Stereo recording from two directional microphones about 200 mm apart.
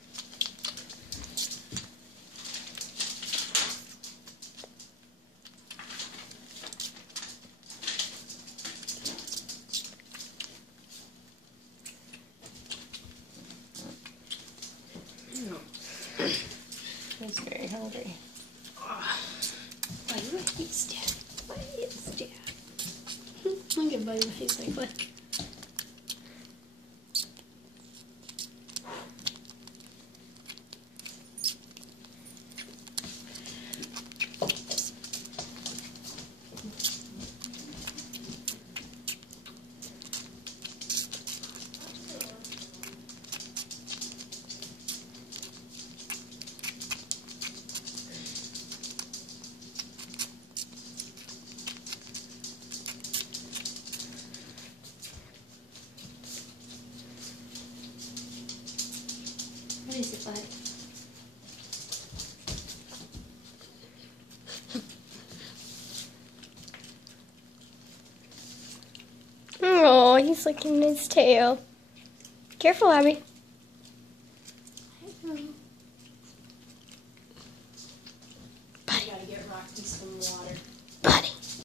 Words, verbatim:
He's very hungry. Buddy, what is Dad? What is Dad? Look at Buddy, he's like, look. What is it, bud? Oh, he's licking his tail. Careful, Abby. Buddy. Gotta get Roxy some water. Buddy.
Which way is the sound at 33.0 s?
25° right (ahead or behind).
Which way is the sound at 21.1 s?
20° right (ahead or behind).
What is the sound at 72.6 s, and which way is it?
Speech, centre (ahead or behind).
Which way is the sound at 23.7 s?
25° right (ahead or behind).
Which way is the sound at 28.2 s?
25° right (ahead or behind).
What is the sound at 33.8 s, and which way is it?
Dog, 20° right (ahead or behind).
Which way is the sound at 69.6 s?
5° right (ahead or behind).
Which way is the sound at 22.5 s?
25° right (ahead or behind).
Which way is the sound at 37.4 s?
25° right (ahead or behind).